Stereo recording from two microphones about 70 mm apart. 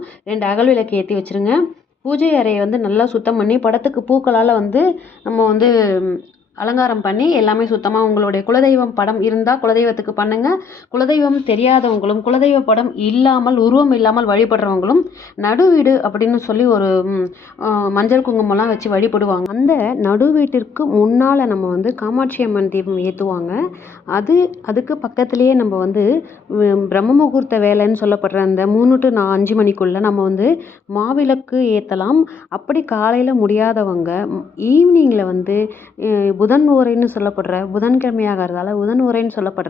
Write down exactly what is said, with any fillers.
ரெண்டு அகல் விளக்கு ஏற்றி வச்சுருங்க. பூஜை அறையை வந்து நல்லா சுத்தம் பண்ணி படத்துக்கு பூக்களால் வந்து நம்ம வந்து அலங்காரம் பண்ணி எல்லாமே சுத்தமாக உங்களுடைய குலதெய்வம் படம் இருந்தால் குலதெய்வத்துக்கு பண்ணுங்கள். குலதெய்வம் தெரியாதவங்களும் குலதெய்வ படம் இல்லாமல் உருவம் இல்லாமல் வழிபடுறவங்களும் நடுவீடு அப்படின்னு சொல்லி ஒரு மஞ்சள் குங்குமம்லாம் வச்சு வழிபடுவாங்க. அந்த நடுவீட்டிற்கு முன்னால் நம்ம வந்து காமாட்சி அம்மன் தீபம் ஏற்றுவாங்க. அது அதுக்கு பக்கத்துலேயே நம்ம வந்து பிரம்ம முகூர்த்த வேலைன்னு சொல்லப்படுற அந்த மூணு டு நான் அஞ்சு மணிக்குள்ளே நம்ம வந்து மாவிளக்கு ஏற்றலாம். அப்படி காலையில் முடியாதவங்க ஈவினிங்கில் வந்து புதன் உரைன்னு சொல்லப்படுற புதன்கிழமையாகிறதால புதன் உரைன்னு சொல்லப்படுற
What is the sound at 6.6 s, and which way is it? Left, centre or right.
A woman's voice, left.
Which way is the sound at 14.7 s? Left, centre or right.
Left.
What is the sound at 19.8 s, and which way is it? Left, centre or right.
A woman's voice, left.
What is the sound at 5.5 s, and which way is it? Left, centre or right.
Speech, left.